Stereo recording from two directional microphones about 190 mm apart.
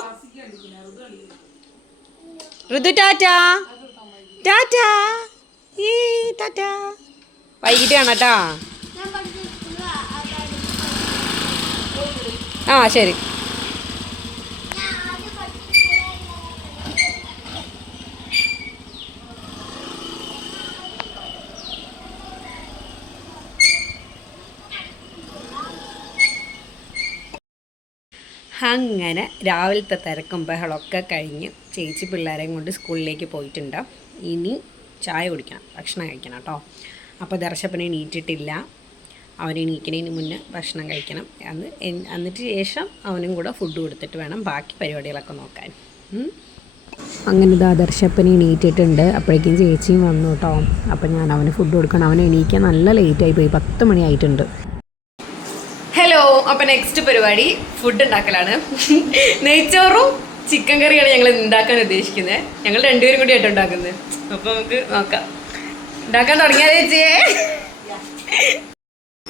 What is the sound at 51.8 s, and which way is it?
Speech, 25° left (ahead or behind).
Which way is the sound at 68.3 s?
Centre (ahead or behind).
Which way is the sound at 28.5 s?
5° right (ahead or behind).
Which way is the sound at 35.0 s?
10° right (ahead or behind).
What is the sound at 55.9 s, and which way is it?
A woman's voice, centre (ahead or behind).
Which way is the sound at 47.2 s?
15° left (ahead or behind).